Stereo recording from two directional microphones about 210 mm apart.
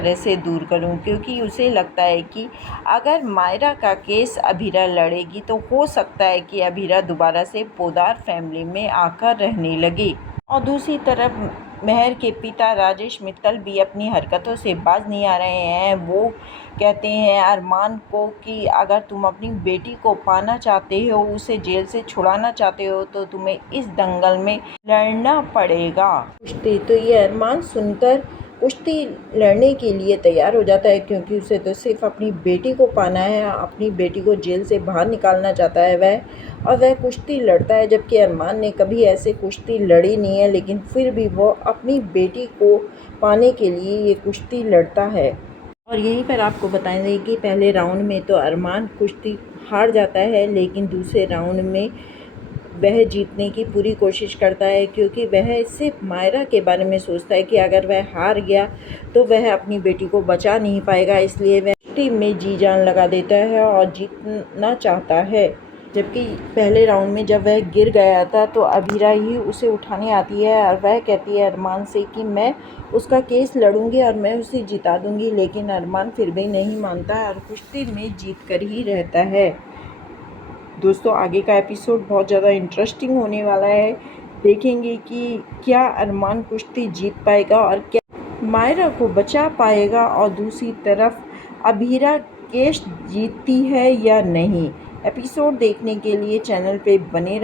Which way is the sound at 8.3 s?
10° left (ahead or behind).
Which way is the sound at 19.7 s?
60° left (ahead or behind).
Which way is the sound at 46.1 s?
10° left (ahead or behind).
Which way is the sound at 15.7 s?
60° left (ahead or behind).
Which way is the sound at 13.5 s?
55° left (ahead or behind).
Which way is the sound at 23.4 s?
25° right (ahead or behind).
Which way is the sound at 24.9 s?
60° left (ahead or behind).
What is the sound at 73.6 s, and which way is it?
A woman's voice, 10° left (ahead or behind).